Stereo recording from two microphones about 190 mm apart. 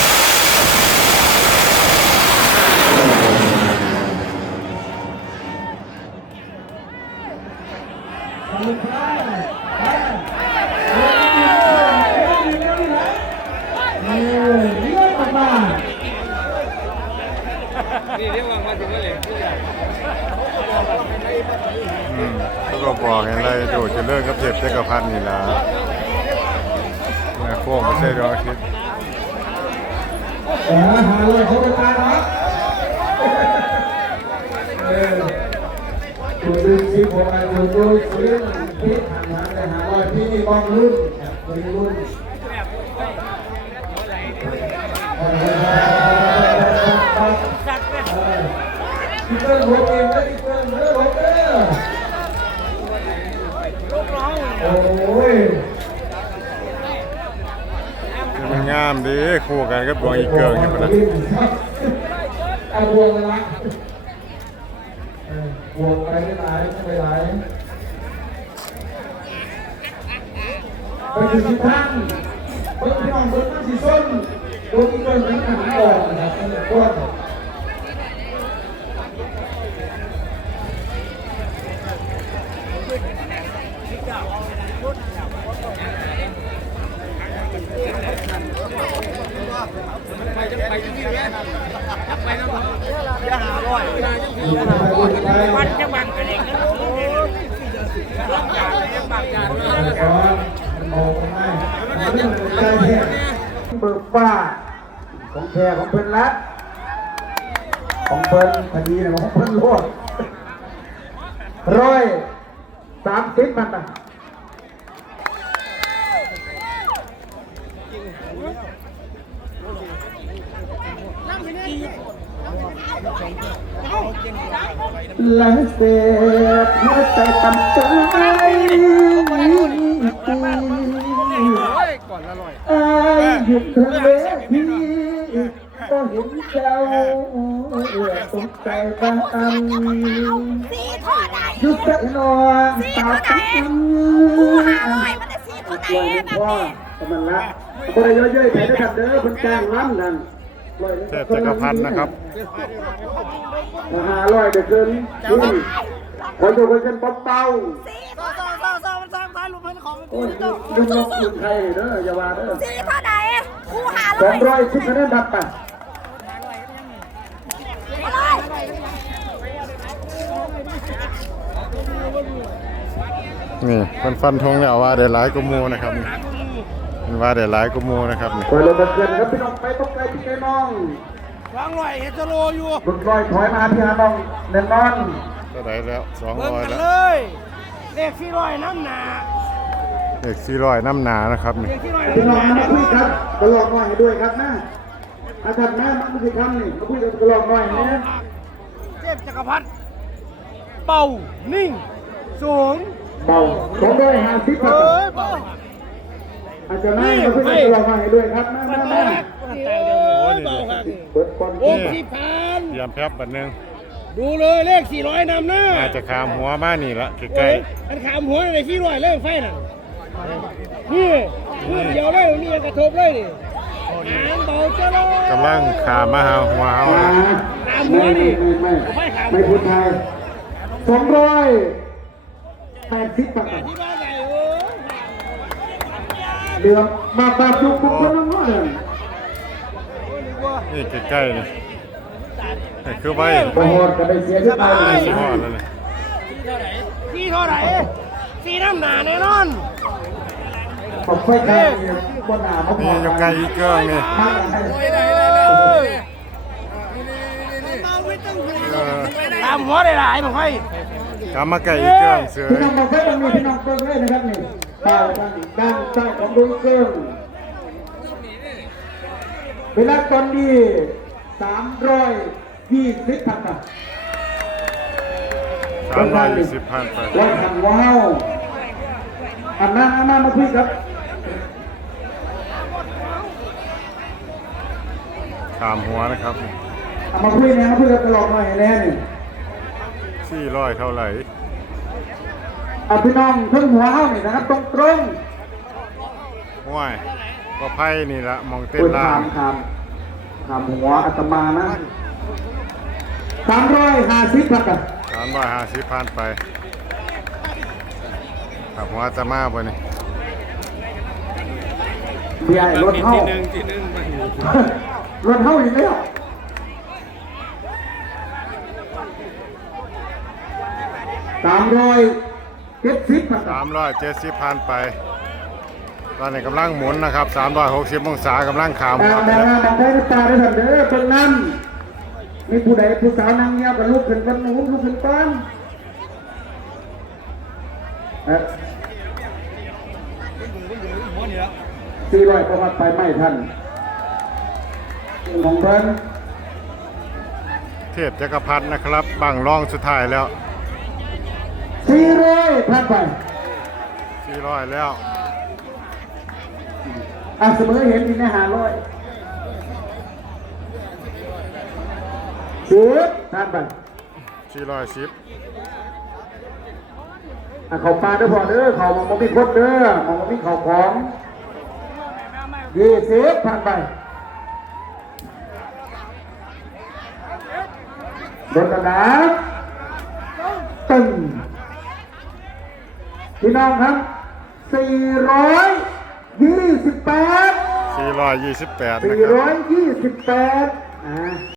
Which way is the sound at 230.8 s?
30° left (ahead or behind).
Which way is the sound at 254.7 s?
50° left (ahead or behind).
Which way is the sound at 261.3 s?
10° right (ahead or behind).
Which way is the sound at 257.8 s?
60° right (ahead or behind).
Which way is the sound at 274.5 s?
60° left (ahead or behind).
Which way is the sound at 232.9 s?
35° left (ahead or behind).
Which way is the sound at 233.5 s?
35° right (ahead or behind).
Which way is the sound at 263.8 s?
30° left (ahead or behind).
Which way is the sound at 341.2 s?
50° right (ahead or behind).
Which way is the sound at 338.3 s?
55° right (ahead or behind).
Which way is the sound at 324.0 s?
Centre (ahead or behind).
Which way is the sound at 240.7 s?
10° left (ahead or behind).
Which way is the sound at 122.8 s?
40° left (ahead or behind).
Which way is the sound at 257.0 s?
45° left (ahead or behind).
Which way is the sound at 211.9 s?
30° right (ahead or behind).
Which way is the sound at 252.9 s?
10° right (ahead or behind).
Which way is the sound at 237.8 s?
15° left (ahead or behind).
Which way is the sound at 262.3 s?
15° right (ahead or behind).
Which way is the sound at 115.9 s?
55° left (ahead or behind).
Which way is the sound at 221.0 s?
30° right (ahead or behind).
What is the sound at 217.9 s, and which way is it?
Speech, 40° right (ahead or behind).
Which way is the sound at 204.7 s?
20° right (ahead or behind).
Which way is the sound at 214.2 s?
30° right (ahead or behind).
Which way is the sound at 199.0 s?
15° right (ahead or behind).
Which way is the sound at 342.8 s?
40° right (ahead or behind).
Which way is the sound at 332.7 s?
50° right (ahead or behind).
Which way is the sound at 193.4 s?
45° left (ahead or behind).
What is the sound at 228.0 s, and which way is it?
Speech, 40° right (ahead or behind).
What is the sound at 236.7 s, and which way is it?
A man's voice, 40° left (ahead or behind).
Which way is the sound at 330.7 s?
45° right (ahead or behind).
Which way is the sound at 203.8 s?
50° left (ahead or behind).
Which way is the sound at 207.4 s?
30° right (ahead or behind).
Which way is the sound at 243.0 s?
10° left (ahead or behind).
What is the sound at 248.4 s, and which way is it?
Speech, 30° right (ahead or behind).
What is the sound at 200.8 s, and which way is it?
Speech, 5° right (ahead or behind).